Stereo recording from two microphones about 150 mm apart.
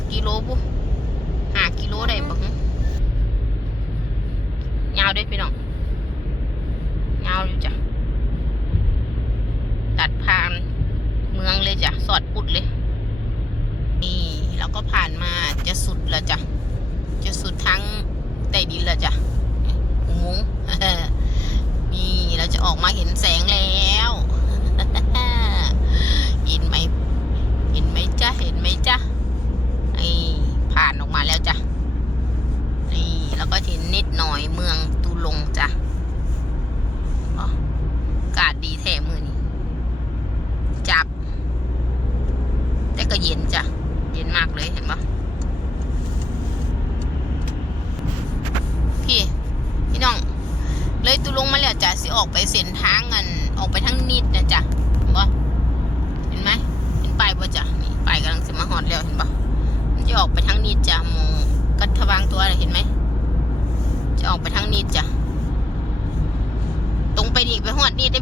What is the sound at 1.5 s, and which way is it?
Vehicle, 5° left (ahead or behind).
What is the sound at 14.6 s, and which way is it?
Vehicle, 5° left (ahead or behind).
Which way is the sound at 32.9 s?
5° left (ahead or behind).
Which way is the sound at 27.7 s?
15° left (ahead or behind).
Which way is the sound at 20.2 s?
15° left (ahead or behind).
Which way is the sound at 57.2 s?
15° left (ahead or behind).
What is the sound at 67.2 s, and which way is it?
Vehicle, 15° left (ahead or behind).